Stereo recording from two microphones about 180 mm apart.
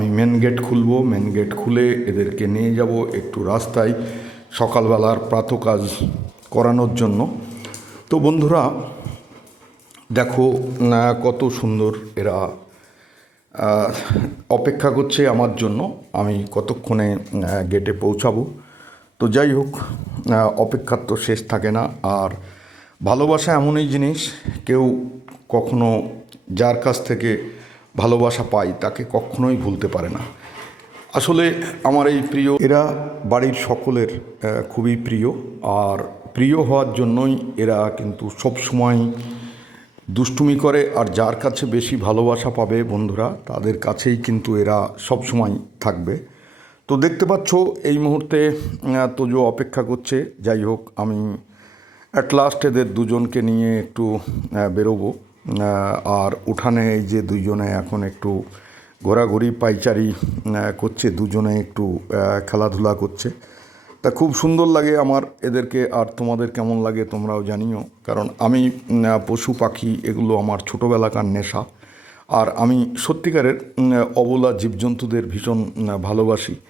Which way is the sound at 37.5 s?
10° right (ahead or behind).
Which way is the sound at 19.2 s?
5° left (ahead or behind).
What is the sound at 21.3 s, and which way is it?
A man's voice, 5° right (ahead or behind).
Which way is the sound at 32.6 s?
20° right (ahead or behind).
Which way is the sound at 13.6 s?
5° right (ahead or behind).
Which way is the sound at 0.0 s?
Centre (ahead or behind).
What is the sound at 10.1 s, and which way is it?
Speech, centre (ahead or behind).